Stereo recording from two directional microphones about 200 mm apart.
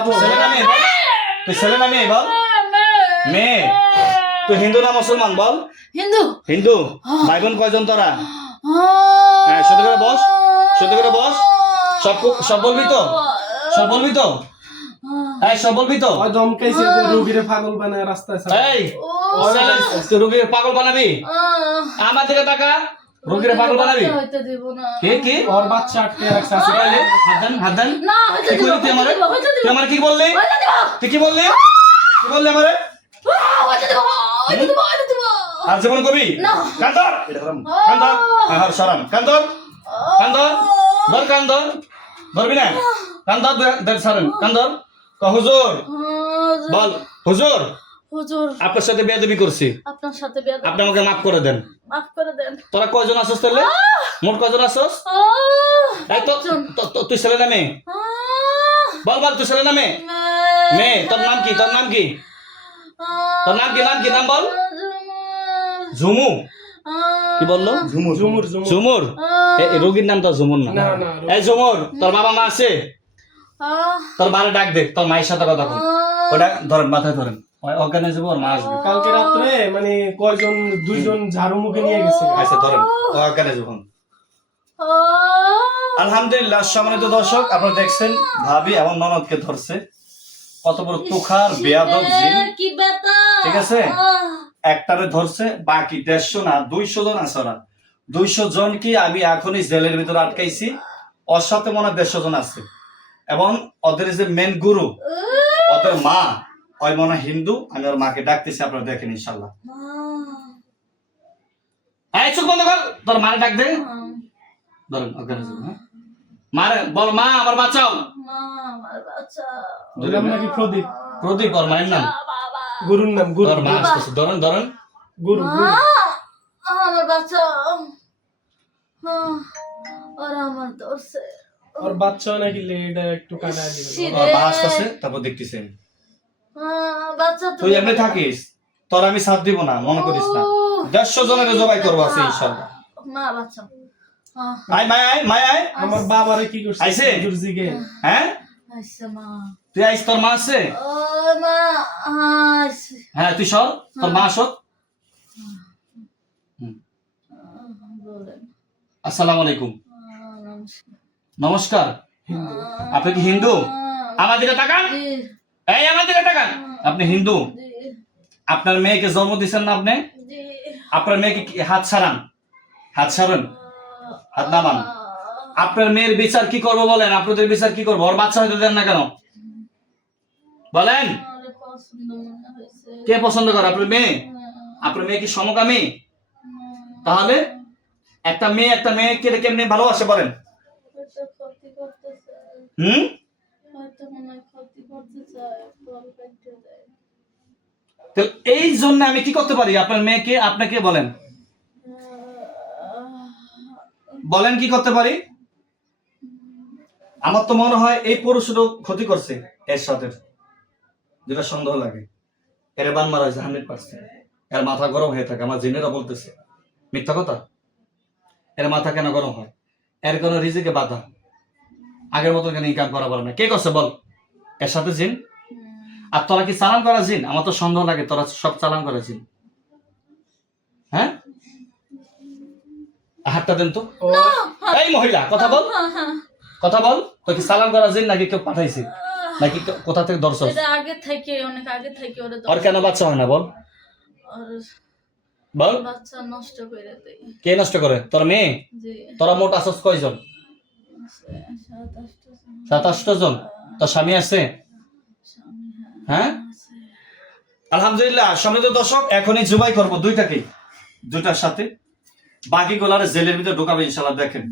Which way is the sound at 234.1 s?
Centre (ahead or behind).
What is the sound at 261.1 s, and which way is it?
Speech, 10° left (ahead or behind).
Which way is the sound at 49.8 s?
Centre (ahead or behind).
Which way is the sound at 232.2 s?
30° right (ahead or behind).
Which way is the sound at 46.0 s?
5° left (ahead or behind).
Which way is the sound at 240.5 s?
Centre (ahead or behind).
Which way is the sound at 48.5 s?
40° left (ahead or behind).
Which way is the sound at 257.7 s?
50° left (ahead or behind).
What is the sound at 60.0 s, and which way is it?
Singing, centre (ahead or behind).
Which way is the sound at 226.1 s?
10° left (ahead or behind).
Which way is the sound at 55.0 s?
Centre (ahead or behind).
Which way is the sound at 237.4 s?
10° left (ahead or behind).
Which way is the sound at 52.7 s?
35° left (ahead or behind).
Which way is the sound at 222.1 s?
10° left (ahead or behind).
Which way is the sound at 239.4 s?
20° left (ahead or behind).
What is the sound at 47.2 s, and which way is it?
Speech, 40° left (ahead or behind).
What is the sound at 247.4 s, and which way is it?
A man's voice, 35° left (ahead or behind).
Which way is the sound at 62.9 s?
5° left (ahead or behind).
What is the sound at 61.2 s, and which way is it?
Speech, 35° left (ahead or behind).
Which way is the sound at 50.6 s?
40° left (ahead or behind).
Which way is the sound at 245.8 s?
Centre (ahead or behind).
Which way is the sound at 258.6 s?
40° left (ahead or behind).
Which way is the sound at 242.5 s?
35° left (ahead or behind).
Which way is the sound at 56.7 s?
35° left (ahead or behind).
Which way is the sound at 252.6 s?
25° left (ahead or behind).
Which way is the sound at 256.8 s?
5° right (ahead or behind).